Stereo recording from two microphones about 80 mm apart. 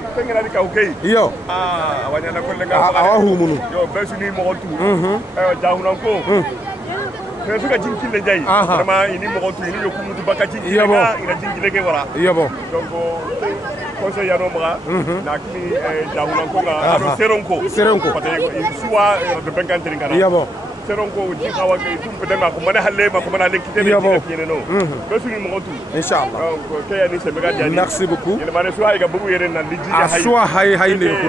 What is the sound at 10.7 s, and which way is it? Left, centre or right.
A man's voice, left.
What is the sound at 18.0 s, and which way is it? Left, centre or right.
Speech, right.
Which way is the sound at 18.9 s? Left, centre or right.
Centre.